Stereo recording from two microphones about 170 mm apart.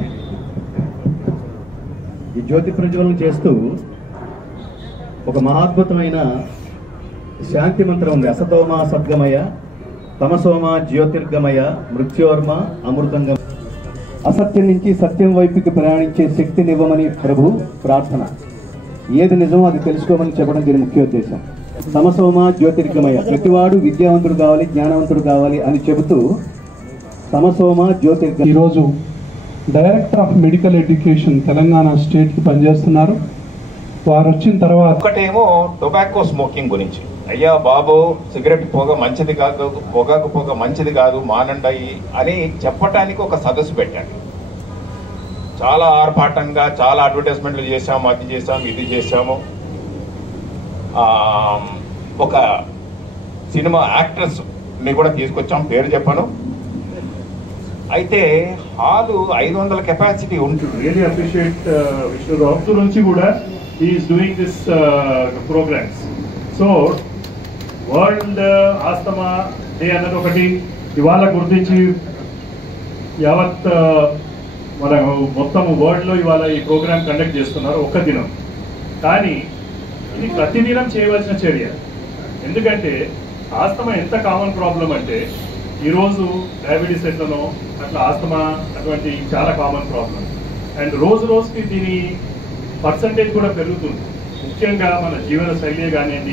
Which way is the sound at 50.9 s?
30° right (ahead or behind).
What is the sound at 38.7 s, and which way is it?
A man's voice, 25° right (ahead or behind).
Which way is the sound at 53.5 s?
30° right (ahead or behind).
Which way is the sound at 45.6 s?
30° right (ahead or behind).